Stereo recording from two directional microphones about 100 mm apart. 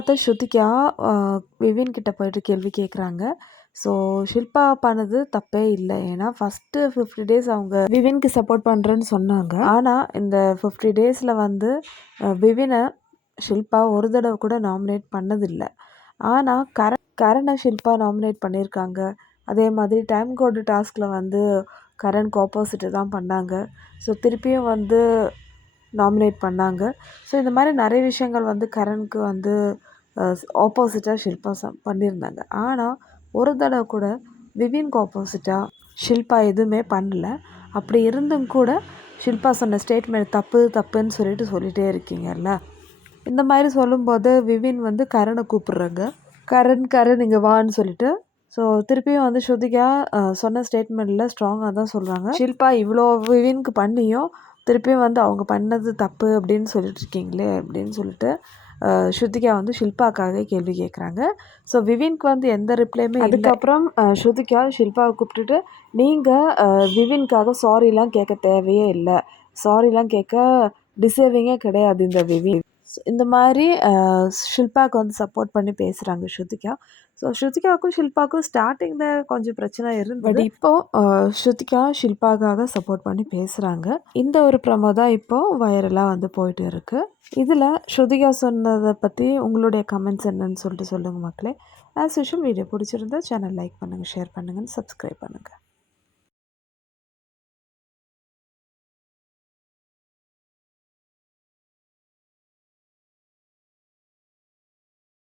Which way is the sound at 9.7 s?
35° left (ahead or behind).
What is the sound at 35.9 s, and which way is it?
A woman's voice, 45° left (ahead or behind).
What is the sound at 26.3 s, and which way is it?
Speech, 5° right (ahead or behind).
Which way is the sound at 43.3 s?
50° left (ahead or behind).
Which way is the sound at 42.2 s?
25° left (ahead or behind).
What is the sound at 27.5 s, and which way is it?
A woman's voice, 25° left (ahead or behind).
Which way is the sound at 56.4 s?
25° left (ahead or behind).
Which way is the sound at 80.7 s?
45° left (ahead or behind).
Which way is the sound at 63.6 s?
75° left (ahead or behind).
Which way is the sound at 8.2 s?
80° left.